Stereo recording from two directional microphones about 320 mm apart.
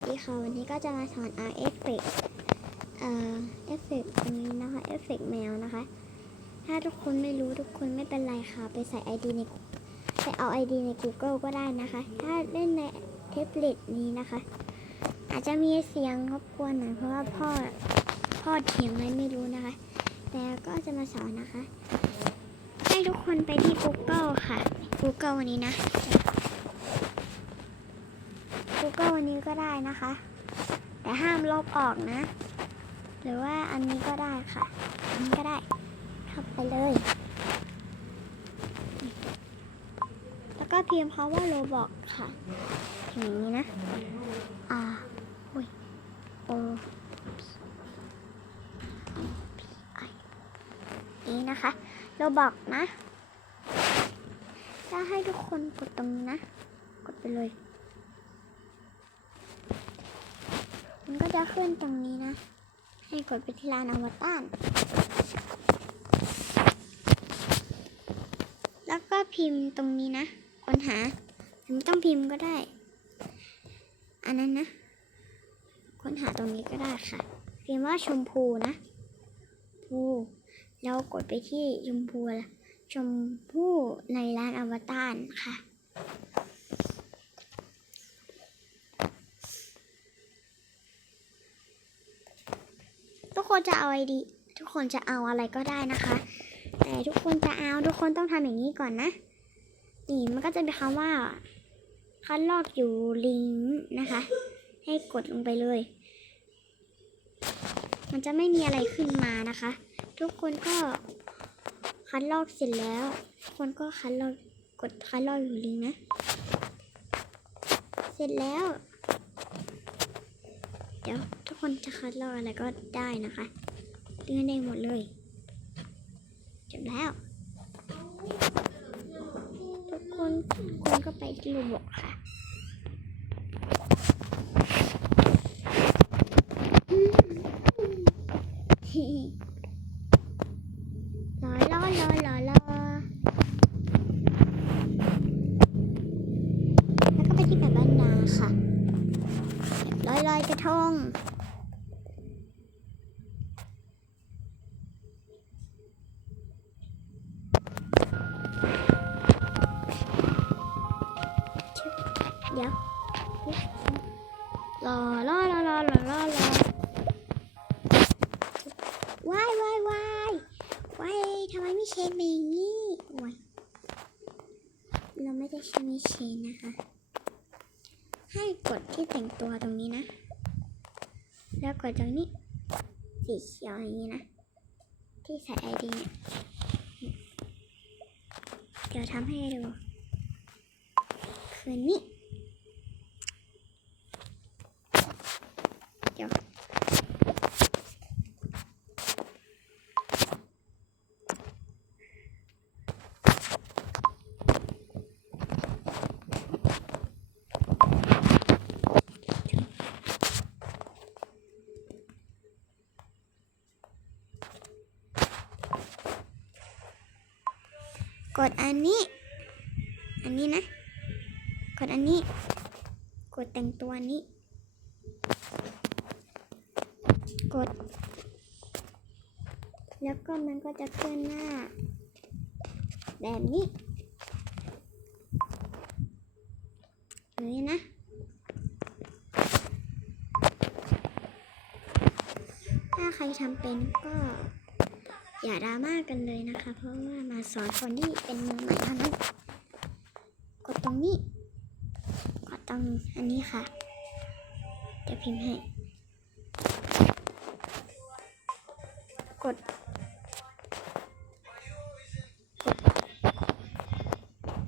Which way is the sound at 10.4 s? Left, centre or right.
Centre.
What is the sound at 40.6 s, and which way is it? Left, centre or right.
Speech, centre.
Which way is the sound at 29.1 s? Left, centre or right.
Centre.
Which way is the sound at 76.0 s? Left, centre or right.
Centre.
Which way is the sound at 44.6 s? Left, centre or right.
Centre.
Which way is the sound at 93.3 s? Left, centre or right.
Centre.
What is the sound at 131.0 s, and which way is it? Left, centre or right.
Speech, centre.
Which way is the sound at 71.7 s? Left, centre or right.
Centre.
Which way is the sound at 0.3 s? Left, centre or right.
Centre.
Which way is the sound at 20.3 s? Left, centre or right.
Centre.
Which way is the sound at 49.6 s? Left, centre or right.
Centre.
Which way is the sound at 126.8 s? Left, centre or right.
Centre.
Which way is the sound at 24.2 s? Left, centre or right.
Centre.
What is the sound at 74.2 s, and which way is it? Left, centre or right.
A child's voice, right.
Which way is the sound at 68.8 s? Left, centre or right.
Centre.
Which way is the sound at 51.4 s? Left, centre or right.
Centre.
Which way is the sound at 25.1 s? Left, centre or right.
Centre.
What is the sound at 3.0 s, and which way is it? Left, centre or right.
A woman's voice, centre.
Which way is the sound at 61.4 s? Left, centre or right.
Centre.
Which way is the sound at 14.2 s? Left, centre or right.
Centre.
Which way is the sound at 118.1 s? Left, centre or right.
Centre.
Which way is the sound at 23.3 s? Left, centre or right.
Centre.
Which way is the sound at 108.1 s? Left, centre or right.
Centre.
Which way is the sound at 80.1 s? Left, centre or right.
Centre.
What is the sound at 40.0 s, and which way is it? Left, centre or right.
Insect, centre.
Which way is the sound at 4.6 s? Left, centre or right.
Centre.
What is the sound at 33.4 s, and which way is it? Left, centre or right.
Speech, centre.